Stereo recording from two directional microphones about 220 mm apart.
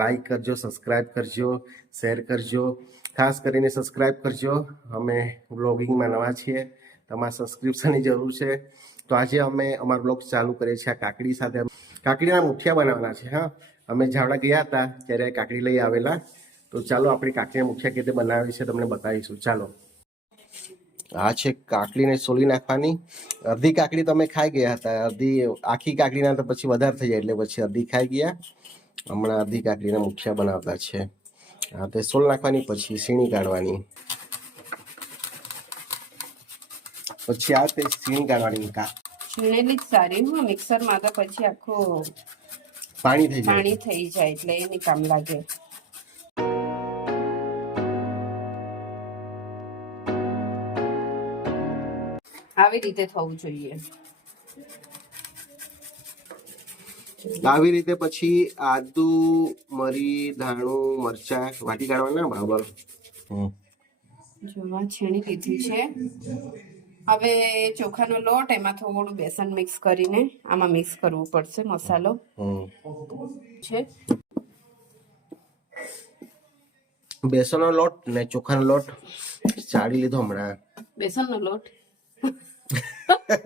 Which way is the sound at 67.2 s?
45° right (ahead or behind).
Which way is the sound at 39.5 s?
40° right (ahead or behind).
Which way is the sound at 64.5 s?
40° right (ahead or behind).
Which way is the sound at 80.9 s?
15° left (ahead or behind).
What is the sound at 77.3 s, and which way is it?
Speech, 5° right (ahead or behind).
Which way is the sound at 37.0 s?
10° right (ahead or behind).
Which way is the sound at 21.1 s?
5° right (ahead or behind).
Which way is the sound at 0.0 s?
15° right (ahead or behind).